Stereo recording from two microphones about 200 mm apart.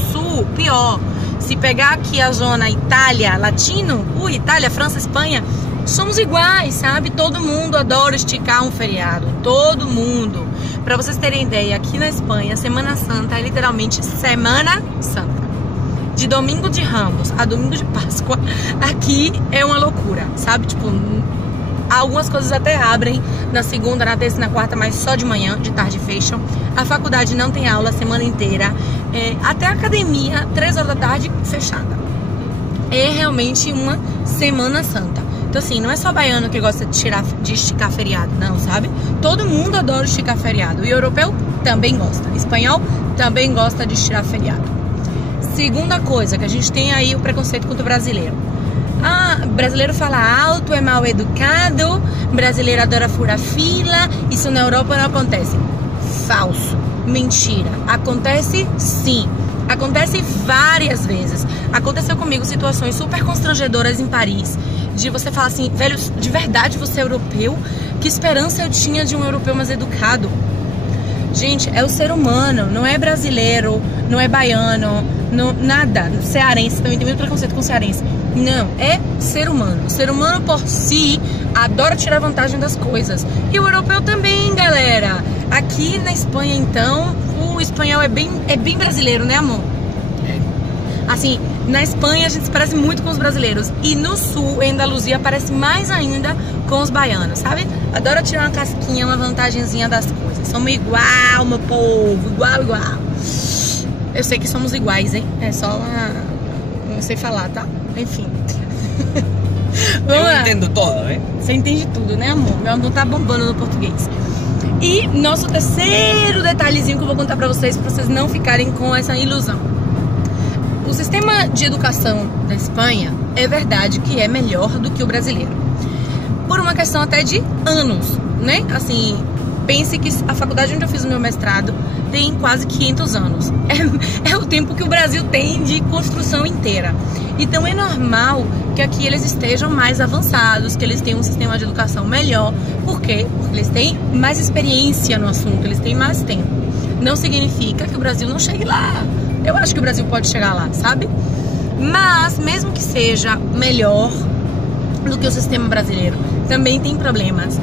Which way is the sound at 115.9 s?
10° left (ahead or behind).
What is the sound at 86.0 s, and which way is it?
Speech, 5° left (ahead or behind).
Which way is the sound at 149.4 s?
5° left (ahead or behind).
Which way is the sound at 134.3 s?
Centre (ahead or behind).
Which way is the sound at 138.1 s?
5° left (ahead or behind).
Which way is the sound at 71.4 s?
5° left (ahead or behind).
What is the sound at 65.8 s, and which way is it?
Speech, 5° left (ahead or behind).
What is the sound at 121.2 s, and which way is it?
Speech, centre (ahead or behind).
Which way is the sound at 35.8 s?
Centre (ahead or behind).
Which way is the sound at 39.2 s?
5° left (ahead or behind).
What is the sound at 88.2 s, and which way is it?
Speech, 25° right (ahead or behind).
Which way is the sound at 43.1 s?
5° left (ahead or behind).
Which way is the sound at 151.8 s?
Centre (ahead or behind).